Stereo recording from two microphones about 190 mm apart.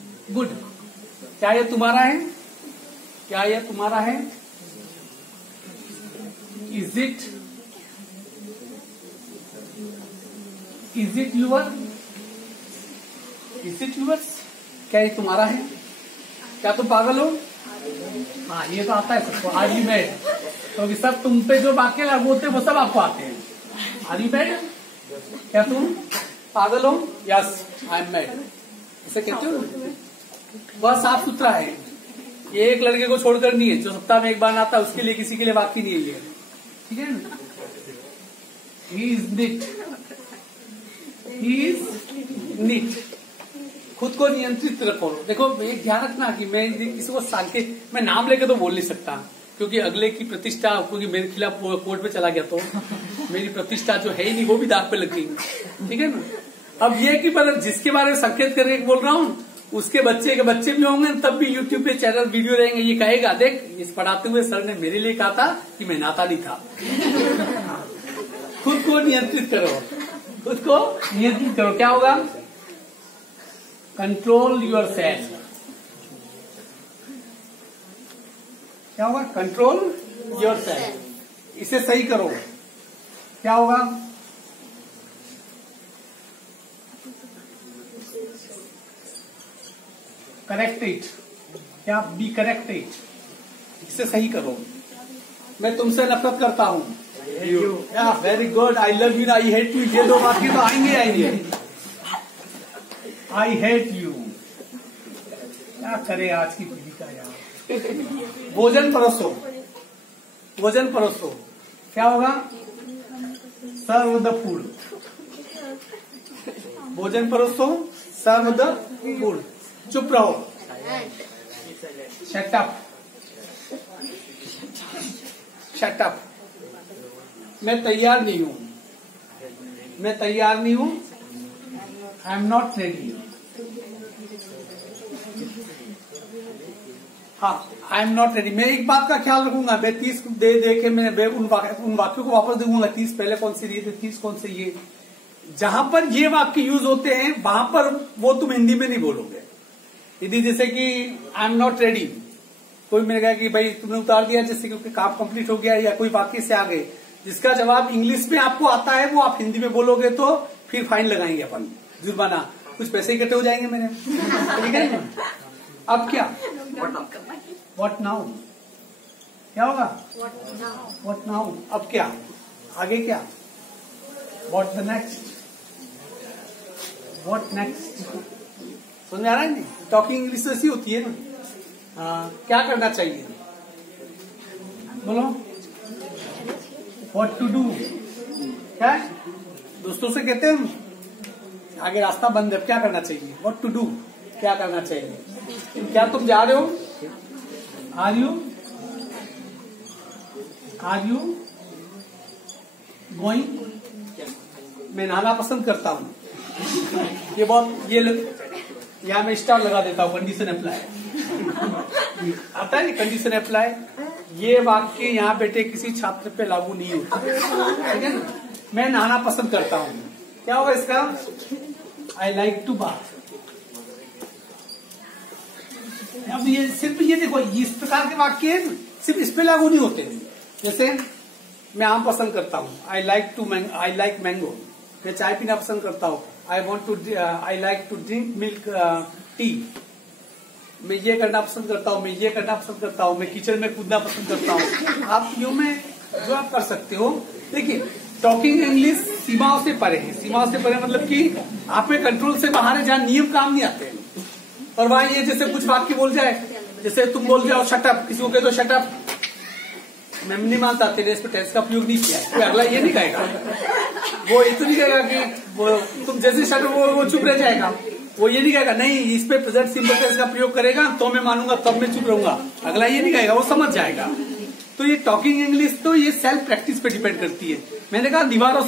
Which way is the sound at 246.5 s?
15° left (ahead or behind).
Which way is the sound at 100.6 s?
Centre (ahead or behind).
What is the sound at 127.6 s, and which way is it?
Speech, 25° left (ahead or behind).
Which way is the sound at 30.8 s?
20° left (ahead or behind).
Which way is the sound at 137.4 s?
5° left (ahead or behind).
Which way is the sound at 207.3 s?
15° left (ahead or behind).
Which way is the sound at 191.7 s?
20° left (ahead or behind).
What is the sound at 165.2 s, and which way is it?
Speech, 15° left (ahead or behind).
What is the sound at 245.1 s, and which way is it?
Speech, 5° left (ahead or behind).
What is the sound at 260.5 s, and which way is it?
Speech, 15° left (ahead or behind).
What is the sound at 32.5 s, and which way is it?
A man's voice, 10° left (ahead or behind).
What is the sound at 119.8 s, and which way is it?
Speech, 20° left (ahead or behind).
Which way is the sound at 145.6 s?
Centre (ahead or behind).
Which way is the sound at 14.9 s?
15° left (ahead or behind).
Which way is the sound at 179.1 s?
5° left (ahead or behind).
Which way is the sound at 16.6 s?
15° left (ahead or behind).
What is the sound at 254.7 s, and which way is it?
Speech, 10° left (ahead or behind).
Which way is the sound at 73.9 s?
5° right (ahead or behind).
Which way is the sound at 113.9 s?
5° right (ahead or behind).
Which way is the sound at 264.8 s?
15° left (ahead or behind).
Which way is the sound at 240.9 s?
20° left (ahead or behind).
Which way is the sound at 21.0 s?
5° right (ahead or behind).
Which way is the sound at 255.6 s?
10° left (ahead or behind).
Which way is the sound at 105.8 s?
5° right (ahead or behind).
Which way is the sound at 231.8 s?
15° left (ahead or behind).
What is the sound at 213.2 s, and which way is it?
A man's voice, 10° left (ahead or behind).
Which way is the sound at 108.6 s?
15° left (ahead or behind).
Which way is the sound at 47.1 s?
10° left (ahead or behind).